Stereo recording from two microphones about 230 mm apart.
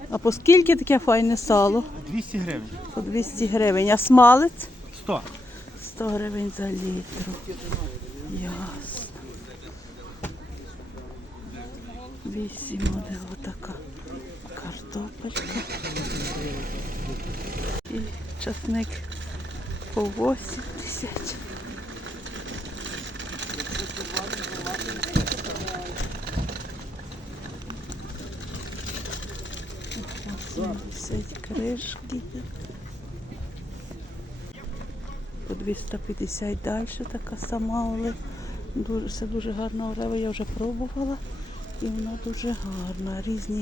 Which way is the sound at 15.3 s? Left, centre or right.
Right.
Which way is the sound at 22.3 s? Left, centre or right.
Right.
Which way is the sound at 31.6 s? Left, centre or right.
Centre.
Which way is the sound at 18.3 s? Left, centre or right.
Centre.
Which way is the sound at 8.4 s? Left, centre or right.
Centre.